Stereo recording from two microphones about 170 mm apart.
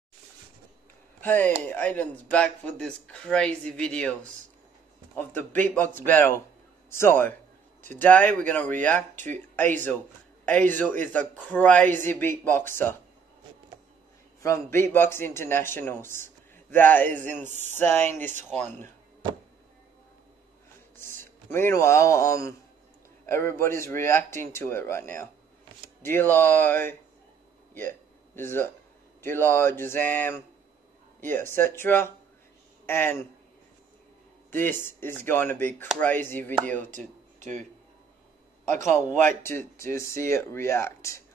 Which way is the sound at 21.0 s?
15° left (ahead or behind).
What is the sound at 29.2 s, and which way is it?
A man's voice, 15° left (ahead or behind).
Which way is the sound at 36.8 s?
45° right (ahead or behind).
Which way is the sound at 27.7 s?
15° left (ahead or behind).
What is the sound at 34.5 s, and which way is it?
A man's voice, 15° left (ahead or behind).